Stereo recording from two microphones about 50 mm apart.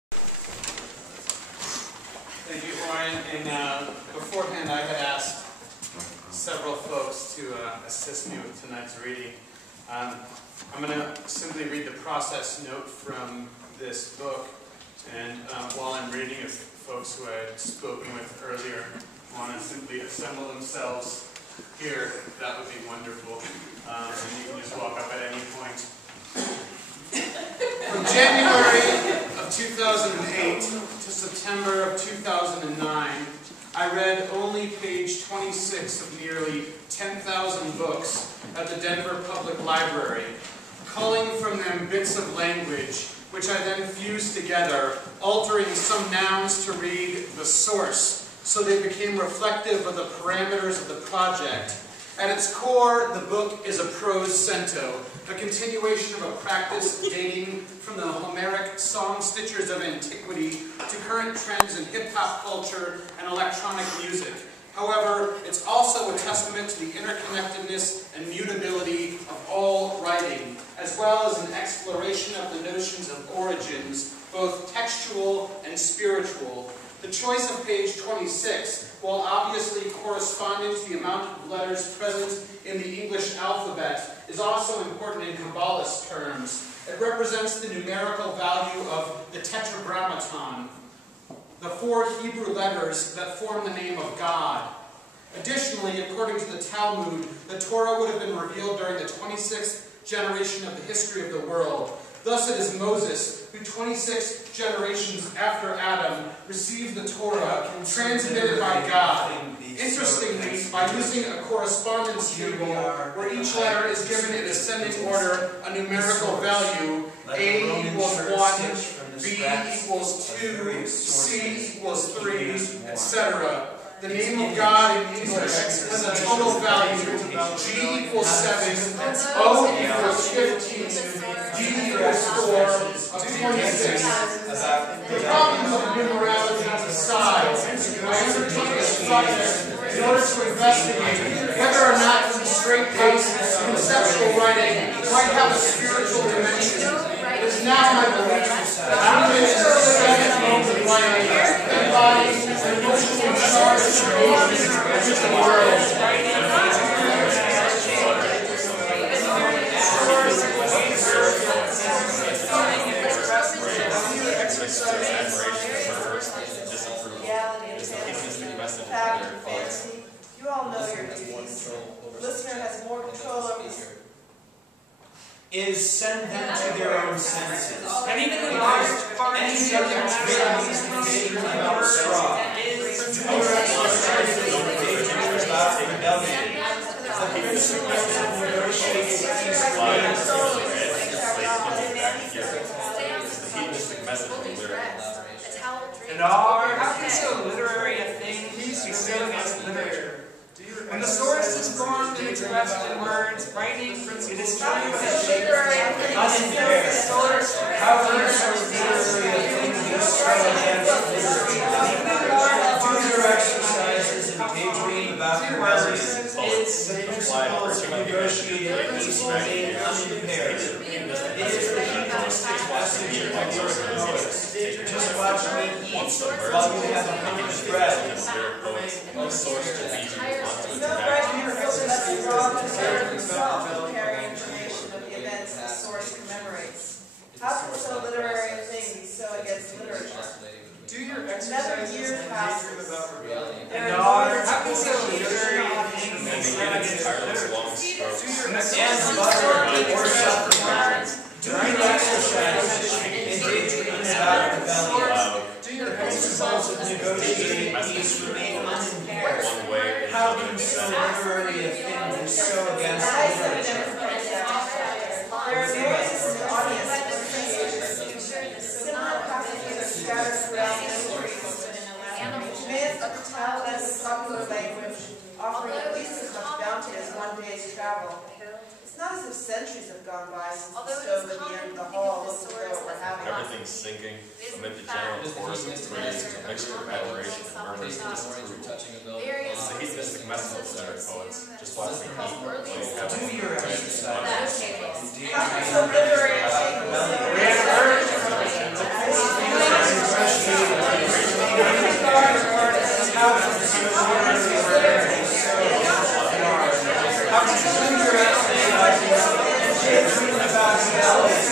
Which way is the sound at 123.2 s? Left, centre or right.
Centre.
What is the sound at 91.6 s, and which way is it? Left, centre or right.
A man's voice, centre.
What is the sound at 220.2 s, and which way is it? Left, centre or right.
Speech, centre.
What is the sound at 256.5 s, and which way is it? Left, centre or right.
Music, centre.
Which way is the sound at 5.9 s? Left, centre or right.
Centre.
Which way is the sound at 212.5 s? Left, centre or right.
Centre.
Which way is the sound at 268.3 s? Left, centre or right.
Centre.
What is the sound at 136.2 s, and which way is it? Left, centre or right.
Speech, centre.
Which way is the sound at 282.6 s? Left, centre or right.
Centre.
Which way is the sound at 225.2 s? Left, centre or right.
Centre.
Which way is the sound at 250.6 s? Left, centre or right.
Centre.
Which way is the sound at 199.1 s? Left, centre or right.
Centre.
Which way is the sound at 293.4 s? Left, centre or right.
Centre.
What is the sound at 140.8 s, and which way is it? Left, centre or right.
Speech, centre.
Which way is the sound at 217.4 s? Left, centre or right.
Centre.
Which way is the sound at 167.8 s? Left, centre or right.
Centre.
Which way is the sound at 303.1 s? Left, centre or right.
Centre.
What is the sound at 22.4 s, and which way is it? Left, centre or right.
Speech, centre.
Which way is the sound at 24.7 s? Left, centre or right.
Centre.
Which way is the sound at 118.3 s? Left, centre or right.
Centre.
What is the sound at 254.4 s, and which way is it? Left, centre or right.
A man's voice, centre.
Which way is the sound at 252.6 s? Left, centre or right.
Centre.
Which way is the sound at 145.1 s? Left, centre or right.
Centre.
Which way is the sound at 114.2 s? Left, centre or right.
Centre.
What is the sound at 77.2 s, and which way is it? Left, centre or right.
A man's voice, centre.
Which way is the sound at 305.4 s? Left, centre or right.
Centre.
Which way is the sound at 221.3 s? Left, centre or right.
Centre.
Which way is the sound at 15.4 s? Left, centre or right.
Right.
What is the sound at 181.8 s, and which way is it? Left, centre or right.
A man's voice, centre.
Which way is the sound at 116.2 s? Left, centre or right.
Centre.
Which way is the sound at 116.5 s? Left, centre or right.
Centre.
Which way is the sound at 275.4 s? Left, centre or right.
Centre.